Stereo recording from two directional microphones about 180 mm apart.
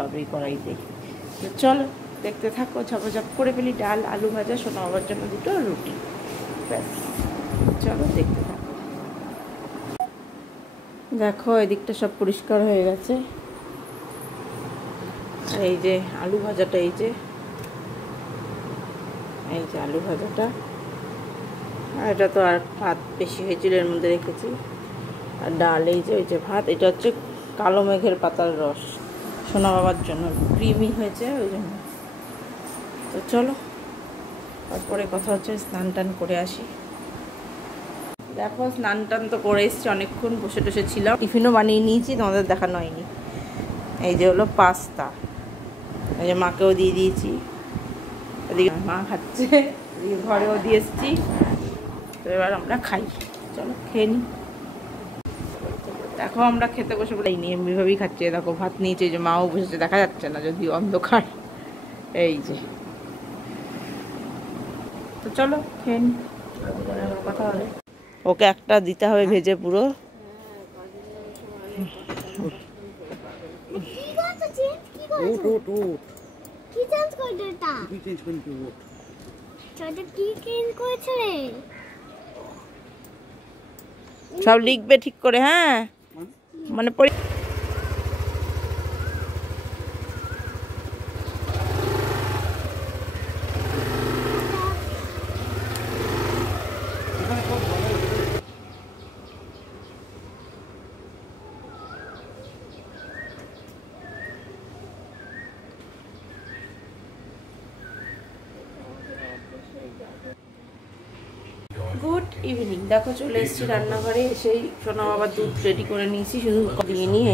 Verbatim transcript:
এই কড়াইতে। তো চলো দেখতে থাকো, ঝপঝপ করে ফেলি ডাল আলু ভাজা, সোনা বাবার জন্য দুটো রুটি, ব্যাস চলো দেখতে থাকো। দেখো এদিকটা সব পরিষ্কার হয়ে গেছে, আর এই যে আলু ভাজাটা, এই যে এই যে আলু ভাজাটা, আর এটা তো আর ভাত বেশি হয়েছিল এর মধ্যে রেখেছি, আর ডাল এই যে ওই যে ভাত, এটা হচ্ছে কালো মেঘের পাতার রস সোনা বাবার জন্য, ক্রিমি হয়েছে ওই জন্য। তো চলো তারপরে কথা হচ্ছে, স্নান টান করে আসি। দেখো স্নান টান তো করে এসছি, অনেকক্ষণ বসে টসে ছিলাম, টিফিনও বানিয়ে নিয়েছি, তোমাদের দেখানো হয়নি। এই যে হলো পাস্তা, এই যে মাকেও দিয়ে দিয়েছি, এদিকে মা খাচ্ছে, এদিকে ঘরেও দিয়ে এসছি। তো এবার আমরা খাই, চলো খেয়ে নিই। দেখো আমরা খেতে বসে বলে নিয়ে এমনিভাবেই খাচ্ছি, দেখো ভাত নিয়েছে, যে মাও বসেছে, দেখা যাচ্ছে না যদি অন্ধকার, এই যে। তো চলো খেয়ে নিই, কথা হবে। ওকে একটা দিতে হবে ভেজে পুরো, সব লিখবে ঠিক করে, হ্যাঁ মানে গুড ইভিনিং। দেখো চলে এসেছি রান্নাঘরে, এসেই সোনা বাবার দুধ রেডি করে নিয়েছি, শুধু দিয়ে নিয়ে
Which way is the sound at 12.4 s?
20° left (ahead or behind).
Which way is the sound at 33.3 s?
Centre (ahead or behind).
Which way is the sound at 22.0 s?
5° left (ahead or behind).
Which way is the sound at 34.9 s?
5° right (ahead or behind).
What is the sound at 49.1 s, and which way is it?
Speech, 20° right (ahead or behind).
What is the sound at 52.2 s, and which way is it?
Speech, 5° left (ahead or behind).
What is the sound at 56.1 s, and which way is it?
Speech, centre (ahead or behind).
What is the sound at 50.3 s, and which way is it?
Speech, 5° right (ahead or behind).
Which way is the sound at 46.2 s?
Centre (ahead or behind).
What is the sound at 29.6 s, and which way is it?
Speech, 5° left (ahead or behind).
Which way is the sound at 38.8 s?
Centre (ahead or behind).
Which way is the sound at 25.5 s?
15° left (ahead or behind).